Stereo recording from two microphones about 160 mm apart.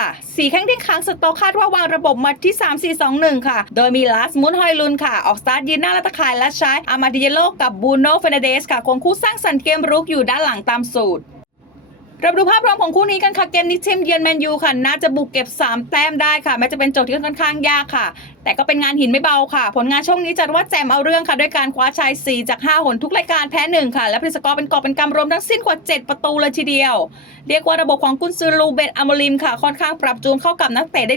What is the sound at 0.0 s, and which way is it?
A woman's voice, 60° left (ahead or behind).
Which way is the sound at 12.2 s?
60° left (ahead or behind).